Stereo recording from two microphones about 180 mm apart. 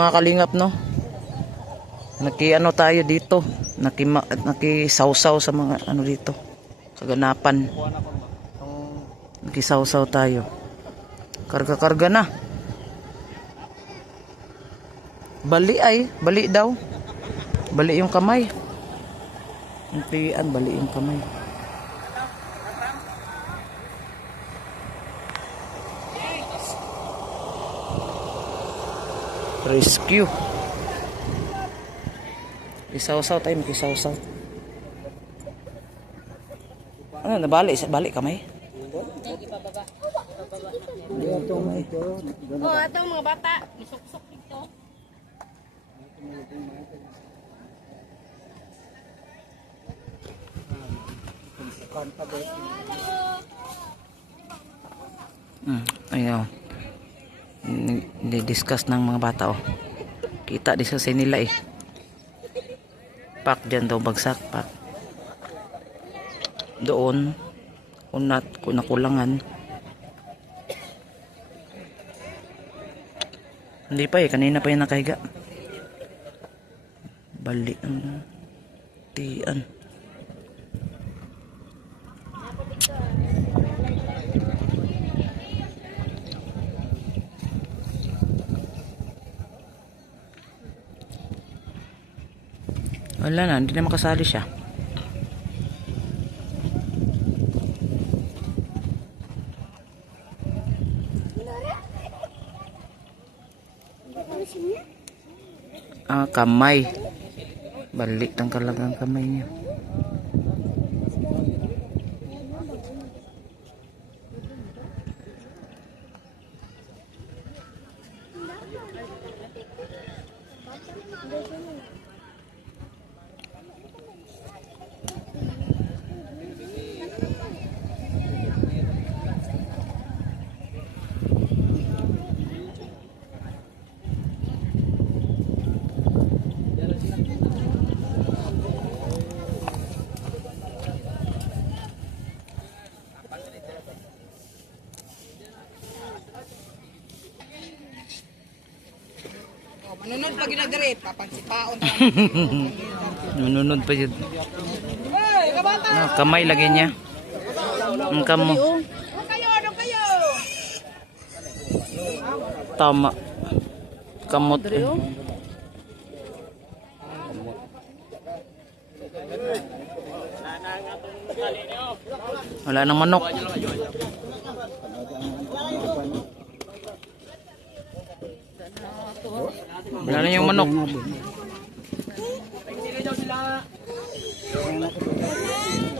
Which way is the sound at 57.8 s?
Centre (ahead or behind).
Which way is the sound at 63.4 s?
Centre (ahead or behind).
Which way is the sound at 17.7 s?
10° right (ahead or behind).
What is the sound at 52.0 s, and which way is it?
Speech, 30° right (ahead or behind).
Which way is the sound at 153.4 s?
40° right (ahead or behind).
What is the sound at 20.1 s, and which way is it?
Speech, 20° left (ahead or behind).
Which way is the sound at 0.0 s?
20° right (ahead or behind).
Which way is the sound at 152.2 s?
25° right (ahead or behind).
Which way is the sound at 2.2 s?
10° right (ahead or behind).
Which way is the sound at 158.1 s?
15° right (ahead or behind).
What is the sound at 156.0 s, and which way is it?
Speech, 10° right (ahead or behind).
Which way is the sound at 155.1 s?
65° right (ahead or behind).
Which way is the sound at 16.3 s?
10° right (ahead or behind).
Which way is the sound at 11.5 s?
20° right (ahead or behind).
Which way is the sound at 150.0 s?
50° right (ahead or behind).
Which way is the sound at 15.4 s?
25° right (ahead or behind).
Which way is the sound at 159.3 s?
70° right (ahead or behind).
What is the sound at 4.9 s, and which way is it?
Speech, 5° right (ahead or behind).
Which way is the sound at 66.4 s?
Centre (ahead or behind).